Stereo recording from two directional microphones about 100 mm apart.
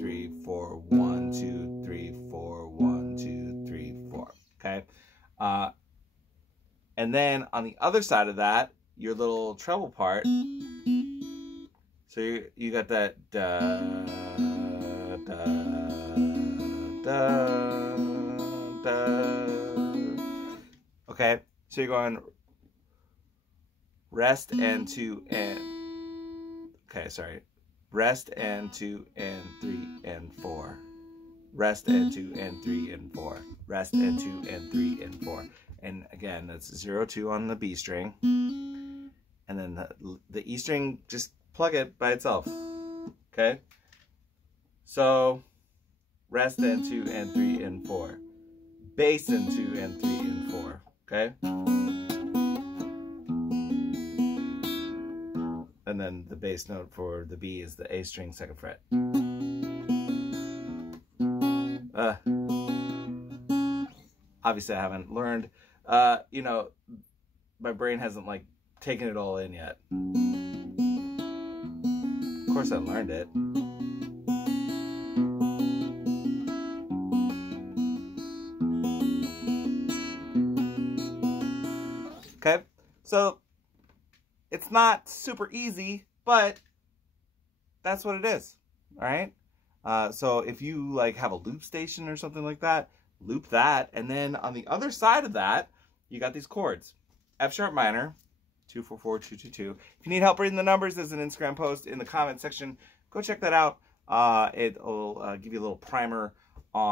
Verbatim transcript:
three, four, one, two, three, four, one, two, three, four. Okay? Uh, and then on the other side of that, your little treble part. So you, you got that da, da, da, da. Okay? So you're going rest and two and. Okay, sorry. Rest and two and three and four. Rest and two and three and four. Rest and two and three and four. And again, that's zero two on the B string. And then the, the E string, just plug it by itself. Okay? So, rest and two and three and four. Bass and two and three and four. Okay? And then the bass note for the B is the A string second fret. Uh, obviously, I haven't learned. Uh, you know, my brain hasn't like taken it all in yet. Of course, I learned it. Okay, so it's not super easy, but that's what it is. All right. Uh, so if you like have a loop station or something like that, loop that, and then on the other side of that, you got these chords: F sharp minor, two four four two two two. If you need help reading the numbers, there's an Instagram post in the comment section. Go check that out. Uh, it'll uh, give you a little primer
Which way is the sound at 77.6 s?
55° right (ahead or behind).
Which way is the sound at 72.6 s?
20° right (ahead or behind).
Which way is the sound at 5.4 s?
25° right (ahead or behind).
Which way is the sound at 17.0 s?
35° right (ahead or behind).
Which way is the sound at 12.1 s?
35° right (ahead or behind).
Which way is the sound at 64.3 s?
20° right (ahead or behind).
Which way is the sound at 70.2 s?
55° right (ahead or behind).